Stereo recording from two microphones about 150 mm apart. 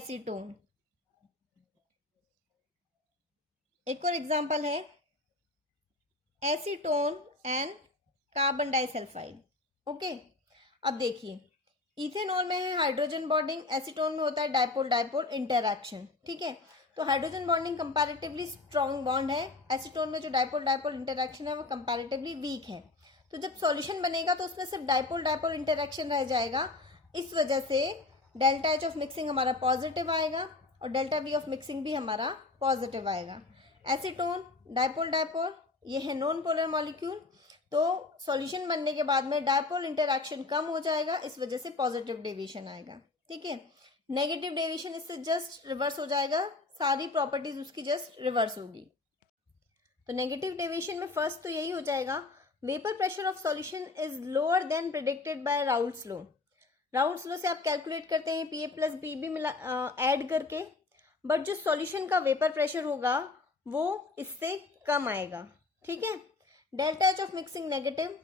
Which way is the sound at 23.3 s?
25° right (ahead or behind).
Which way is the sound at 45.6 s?
25° right (ahead or behind).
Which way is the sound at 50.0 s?
20° right (ahead or behind).